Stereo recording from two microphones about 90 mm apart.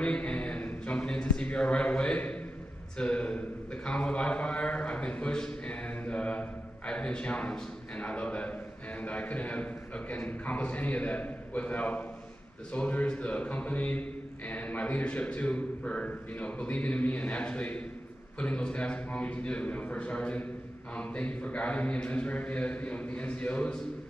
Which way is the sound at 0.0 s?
15° left (ahead or behind).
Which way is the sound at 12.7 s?
15° left (ahead or behind).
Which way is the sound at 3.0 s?
10° left (ahead or behind).